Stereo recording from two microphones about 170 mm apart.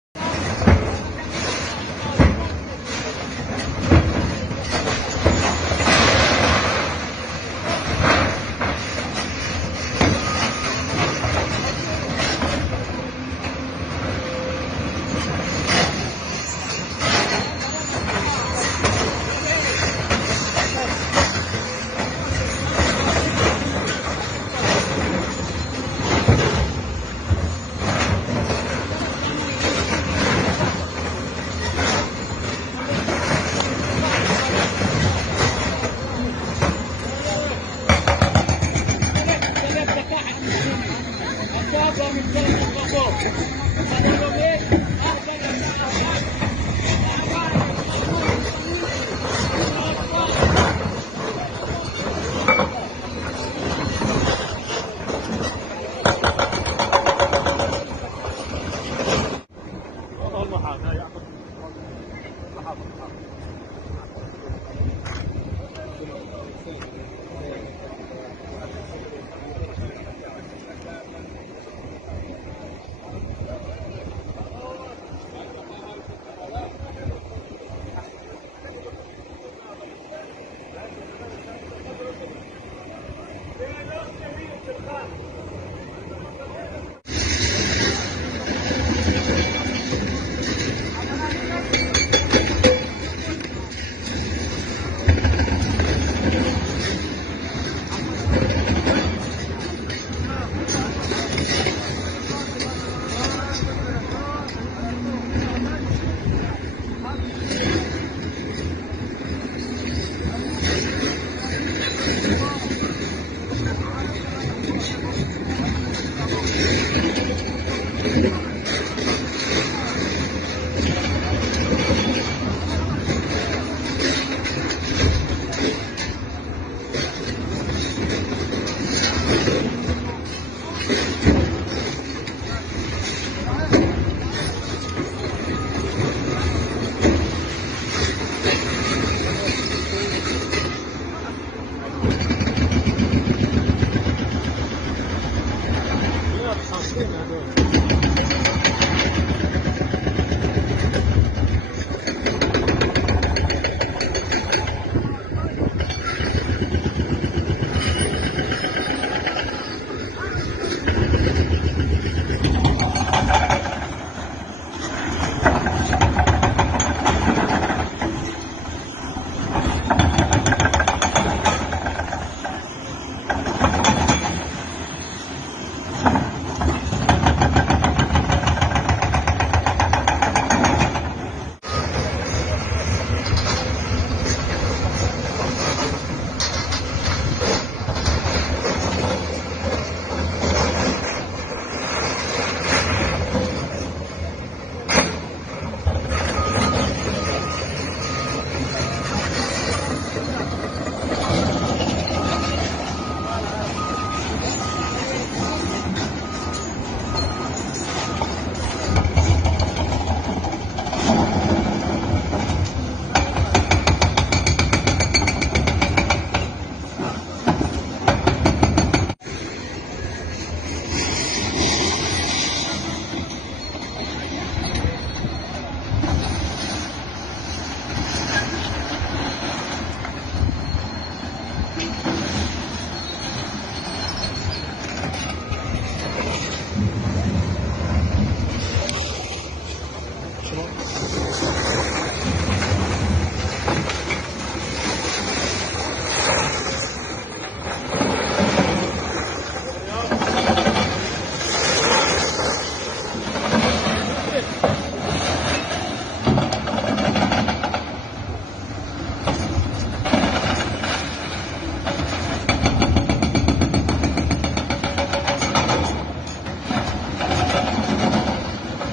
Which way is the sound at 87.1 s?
75° right (ahead or behind).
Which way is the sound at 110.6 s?
65° right (ahead or behind).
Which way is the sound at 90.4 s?
75° right (ahead or behind).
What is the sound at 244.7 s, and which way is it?
Waves, centre (ahead or behind).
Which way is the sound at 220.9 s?
55° right (ahead or behind).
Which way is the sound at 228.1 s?
15° right (ahead or behind).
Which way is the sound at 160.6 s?
60° right (ahead or behind).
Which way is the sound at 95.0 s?
65° right (ahead or behind).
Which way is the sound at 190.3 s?
20° right (ahead or behind).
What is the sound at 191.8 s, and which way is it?
Vehicle, 10° right (ahead or behind).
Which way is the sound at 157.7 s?
60° right (ahead or behind).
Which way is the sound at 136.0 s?
80° right.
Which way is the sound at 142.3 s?
70° right (ahead or behind).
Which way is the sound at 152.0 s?
70° right (ahead or behind).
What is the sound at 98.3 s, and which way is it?
Vehicle, 65° right (ahead or behind).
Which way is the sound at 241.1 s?
20° right (ahead or behind).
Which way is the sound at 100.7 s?
70° right (ahead or behind).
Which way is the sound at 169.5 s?
10° right (ahead or behind).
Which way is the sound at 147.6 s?
60° right (ahead or behind).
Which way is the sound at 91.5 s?
70° right (ahead or behind).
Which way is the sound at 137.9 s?
75° right (ahead or behind).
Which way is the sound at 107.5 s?
60° right (ahead or behind).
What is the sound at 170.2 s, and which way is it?
Vehicle, 5° right (ahead or behind).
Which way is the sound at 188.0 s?
10° right (ahead or behind).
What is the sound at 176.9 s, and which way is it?
Vehicle, 5° right (ahead or behind).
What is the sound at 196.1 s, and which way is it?
Vehicle, 10° right (ahead or behind).